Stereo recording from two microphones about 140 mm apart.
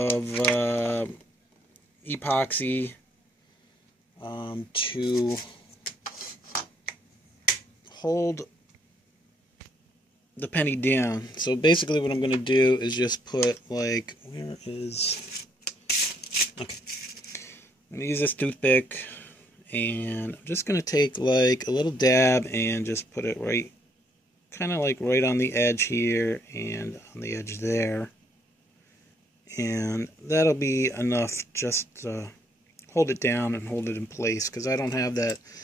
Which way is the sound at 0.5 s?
15° left (ahead or behind).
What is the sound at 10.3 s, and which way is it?
Speech, 10° left (ahead or behind).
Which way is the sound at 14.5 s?
50° left (ahead or behind).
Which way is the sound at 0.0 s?
15° left (ahead or behind).